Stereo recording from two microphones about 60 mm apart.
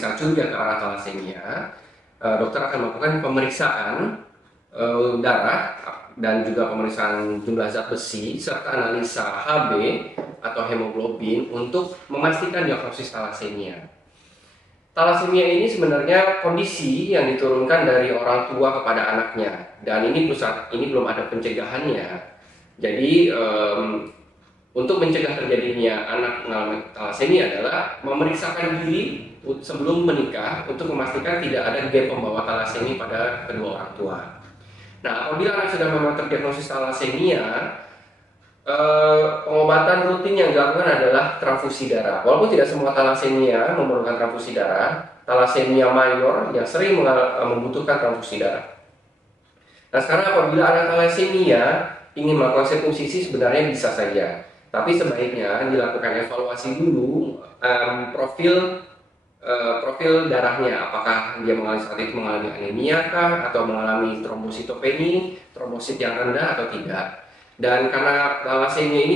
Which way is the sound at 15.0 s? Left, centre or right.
Centre.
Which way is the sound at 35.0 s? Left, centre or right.
Centre.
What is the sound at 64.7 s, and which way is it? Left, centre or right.
Speech, centre.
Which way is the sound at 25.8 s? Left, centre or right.
Centre.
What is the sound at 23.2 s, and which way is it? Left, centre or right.
Mantra, centre.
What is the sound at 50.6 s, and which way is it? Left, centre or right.
A man's voice, centre.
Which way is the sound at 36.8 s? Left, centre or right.
Left.